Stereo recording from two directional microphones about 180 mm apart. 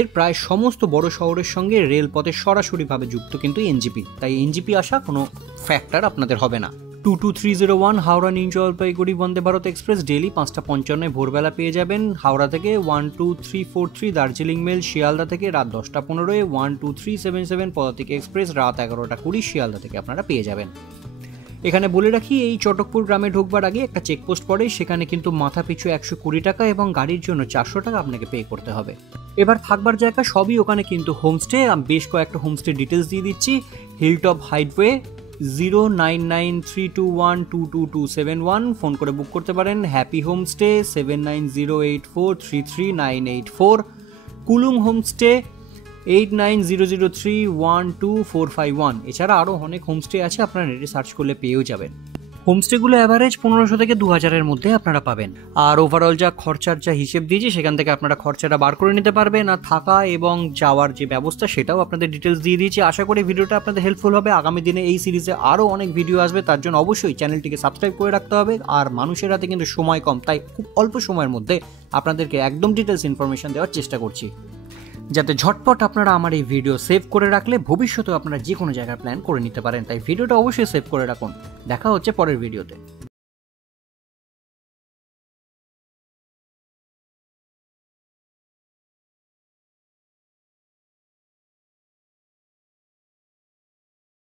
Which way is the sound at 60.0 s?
45° right (ahead or behind).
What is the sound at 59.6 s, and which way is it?
Speech, 30° right (ahead or behind).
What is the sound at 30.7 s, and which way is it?
Speech, 30° right (ahead or behind).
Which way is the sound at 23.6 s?
40° right (ahead or behind).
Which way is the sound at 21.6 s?
40° right (ahead or behind).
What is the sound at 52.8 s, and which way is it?
Speech, 35° right (ahead or behind).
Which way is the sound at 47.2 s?
40° right (ahead or behind).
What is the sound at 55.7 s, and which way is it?
Speech, 35° right (ahead or behind).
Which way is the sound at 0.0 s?
40° right (ahead or behind).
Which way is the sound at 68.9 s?
40° right (ahead or behind).